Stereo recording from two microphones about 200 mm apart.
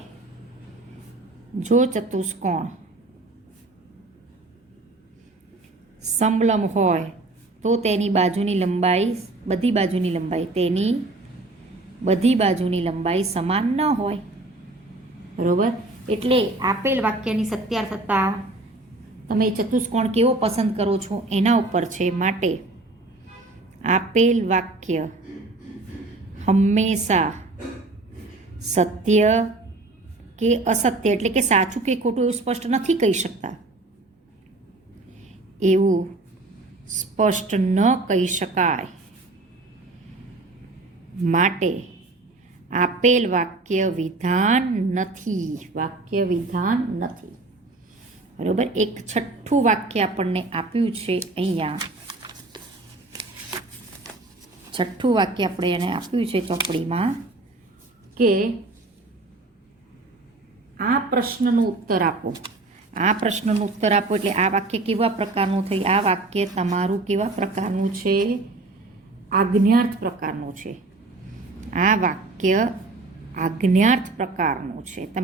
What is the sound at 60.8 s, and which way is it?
A woman's voice, 45° right (ahead or behind).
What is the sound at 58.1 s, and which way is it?
A woman's voice, 45° right (ahead or behind).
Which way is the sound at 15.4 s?
40° right (ahead or behind).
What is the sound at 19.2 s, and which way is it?
A woman's voice, 45° right (ahead or behind).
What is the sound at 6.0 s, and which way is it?
A woman's voice, 35° right (ahead or behind).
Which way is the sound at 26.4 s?
35° right (ahead or behind).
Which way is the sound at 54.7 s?
25° right (ahead or behind).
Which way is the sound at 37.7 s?
35° right (ahead or behind).